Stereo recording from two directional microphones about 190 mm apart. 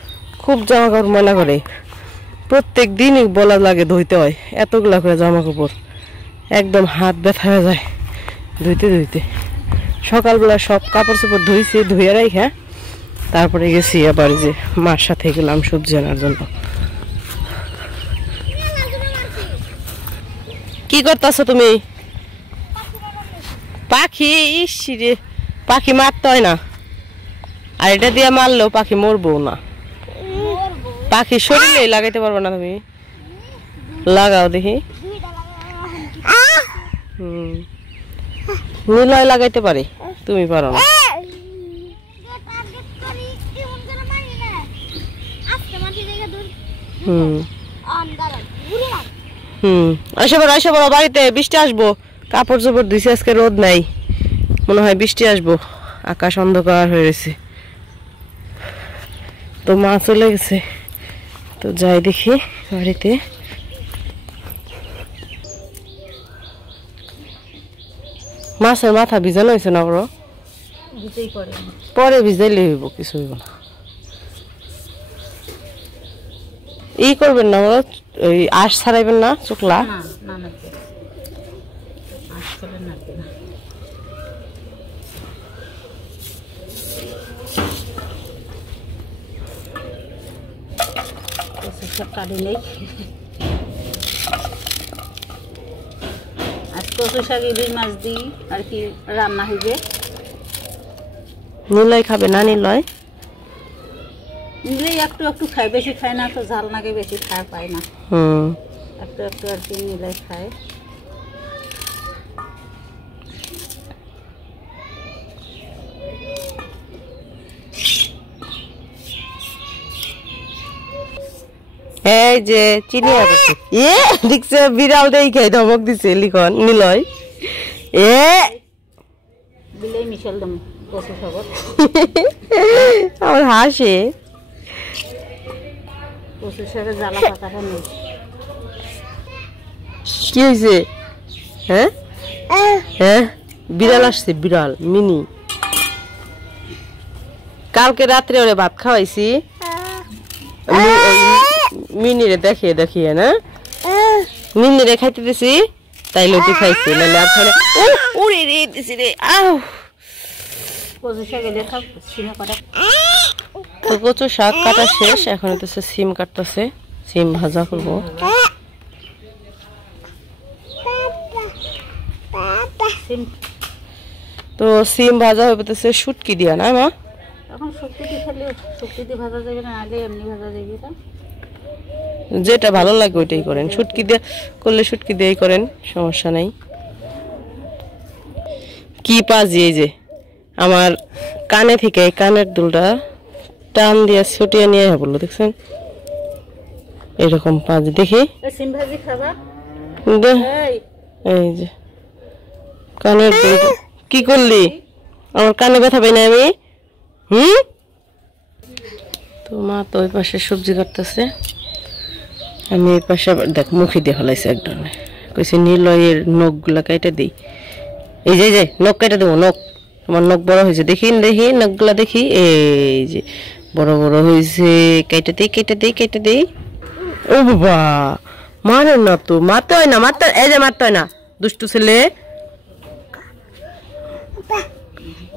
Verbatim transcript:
খুব জামা কাপড় ময়লা করে, প্রত্যেক দিনই বলা লাগে ধুইতে হয়, এতগুলা করে জামা কাপড় একদম হাত ব্যথা হয়ে যায় ধুইতে ধুইতে। সকালবেলা সব কাপড় চোপড় ধুইছি, ধুয়ে রাই হ্যাঁ, তারপরে গেছি আবার যে মার সাথে গেলাম সবজি আনার জন্য। কি করতেছো তুমি? পাখি? ইস রে, পাখি মারতে হয় না, আর এটা দিয়ে মারলেও পাখি মরবো না, পাখি শরীরে লাগাইতে পারবো না। তুমি লাগাও দেখি। হম নিলয় লাগাইতে পারে, তুমি পারো না। হম হম আসে বড় আসে বড়, বাড়িতে বৃষ্টি আসবো, কাপড় চোপড় ধুইছে, আজকে রোদ নাই, মনে হয় বৃষ্টি আসবো, আকাশ অন্ধকার হয়ে গেছে। তো মা চলে গেছে, তো যাই দেখি বাড়িতে। মাছের মাথা ভিজানো হয়েছে না বড়? পরে ভিজাইলে হইব, কিছু হইব না। ই করবেন না বড়, ওই আঁশ ছাড়াইবেন না চোখলা? কচু শাক ইলিশ মাছ দিই আর কি রান্না হইবে। নিলয় খাবে না? নিলয় নিলয় একটু একটু খায়, বেশি খায় না, তো ঝাল নাকে বেশি খায় পায় না, হুম একটু একটু আর কি নিলয় খায়। এই যে চিনি আছে, এ দেখছে বিড়াল দেই খাই ধমক দিছে লিখন নিলয়, এ বিলাই মিশাল দম কসু সবত আমার হাসে। কসু সাথে জ্বালা পাতাটা নেই, কি হইছে? হ্যাঁ হ্যাঁ বিড়াল আসছে, বিড়াল মিনি। কালকে রাত্রে ওরে ভাত খাওয়াইছি, মিনিরে দেখিয়ে দেখিয়ে না, মিনিরে খাইতে দিছি, তাই লুটি খাইছে, নাহলে আর খাইলে উড়ে রে দিছি রে। আহ কচু শাক কাটা শেষ, এখন তো সিম কাটতেছে, সিম ভাজা করবো। তো সিম ভাজা হইতেছে শুটকি দিয়া না মা? এখন শুটকি দিয়ে খেলে শুটকি দিয়ে ভাজা যাবে না, নাহলে এমনি ভাজা যাবে না, যেটা ভালো লাগে ওইটাই করেন। শুটকি দিয়ে করলে শুটকি দিয়েই করেন, সমস্যা নাই। কি পাজি, এই যে আমার কানে থেকে কানের দুলটা টান দিয়ে ছুটিয়ে নিয়ে বললো, দেখছেন এরকম পাজি। দেখি এই যে কানের দুল, কি করলি? আমার কানে ব্যথা পাই না আমি? হুম তো মা তো ওই পাশে সবজি কাটতেছে, আমি এই পাশে আবার দেখ মুখে দিয়ে ফেলাইছি এক ধরনের, কইছে নিলয়ের নখ গুলা কেটে দিই। এই যে যে নখ কেটে দেবো, নখ তোমার নখ বড় হয়েছে, দেখি দেখি নখ গুলা দেখি, এই যে বড় বড় হয়েছে, কেটে দিই কেটে দিই কেটে দিই। ও বাবা মারে না তো, মারতে হয় না, মারতে এই যে মারতে হয় না, দুষ্টু ছেলে।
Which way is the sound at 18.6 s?
45° right (ahead or behind).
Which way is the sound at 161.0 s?
10° left (ahead or behind).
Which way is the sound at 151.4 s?
15° left (ahead or behind).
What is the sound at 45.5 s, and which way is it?
Vehicle, 55° left (ahead or behind).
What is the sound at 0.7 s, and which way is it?
A man's voice, centre (ahead or behind).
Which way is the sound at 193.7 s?
20° right (ahead or behind).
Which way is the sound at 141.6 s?
Centre (ahead or behind).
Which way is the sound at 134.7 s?
10° left (ahead or behind).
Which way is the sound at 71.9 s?
Centre (ahead or behind).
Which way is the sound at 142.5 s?
15° left (ahead or behind).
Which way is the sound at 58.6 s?
Centre (ahead or behind).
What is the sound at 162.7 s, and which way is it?
Wail, 35° left (ahead or behind).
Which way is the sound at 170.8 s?
35° left (ahead or behind).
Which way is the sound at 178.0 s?
40° left (ahead or behind).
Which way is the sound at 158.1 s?
Centre (ahead or behind).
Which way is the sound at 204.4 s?
10° left (ahead or behind).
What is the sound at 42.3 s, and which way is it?
Vehicle, 30° left (ahead or behind).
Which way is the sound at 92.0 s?
15° left (ahead or behind).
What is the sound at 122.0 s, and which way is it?
Speech, 10° left (ahead or behind).